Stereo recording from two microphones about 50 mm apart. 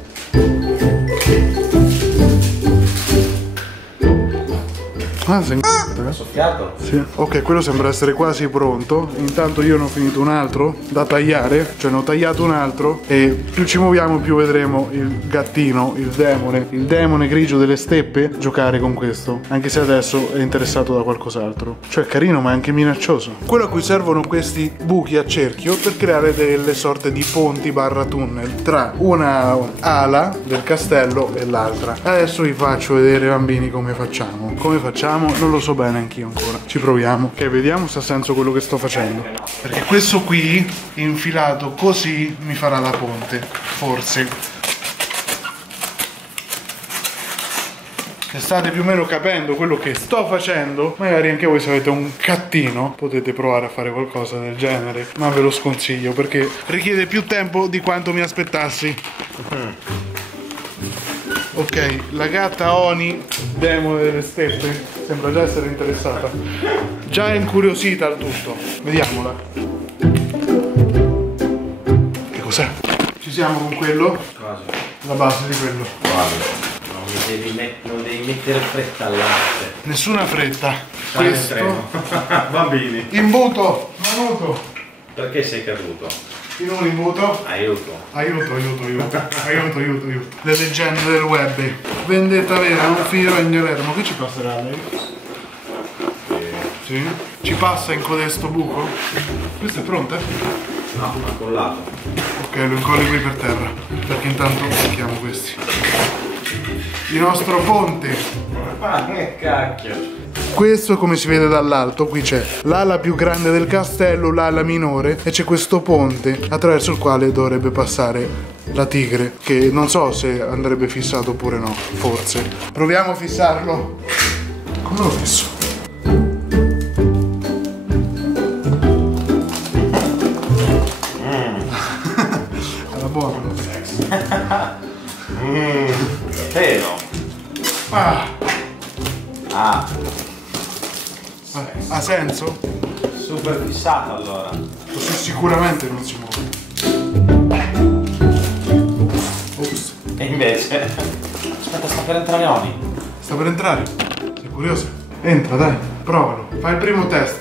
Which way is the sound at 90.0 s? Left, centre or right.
Centre.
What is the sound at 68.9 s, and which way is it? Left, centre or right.
Speech, right.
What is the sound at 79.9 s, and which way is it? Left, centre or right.
Speech, centre.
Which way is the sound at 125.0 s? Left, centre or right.
Centre.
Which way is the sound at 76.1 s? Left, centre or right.
Centre.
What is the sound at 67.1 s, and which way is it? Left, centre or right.
Speech, centre.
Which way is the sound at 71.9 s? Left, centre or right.
Centre.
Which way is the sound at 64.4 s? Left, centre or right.
Right.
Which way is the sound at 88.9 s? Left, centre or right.
Left.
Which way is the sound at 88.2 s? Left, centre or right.
Centre.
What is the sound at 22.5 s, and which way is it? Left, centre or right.
Speech, centre.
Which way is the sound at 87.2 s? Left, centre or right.
Centre.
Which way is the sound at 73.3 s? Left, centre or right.
Centre.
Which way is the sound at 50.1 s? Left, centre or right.
Centre.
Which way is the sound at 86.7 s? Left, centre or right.
Centre.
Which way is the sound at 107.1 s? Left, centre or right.
Centre.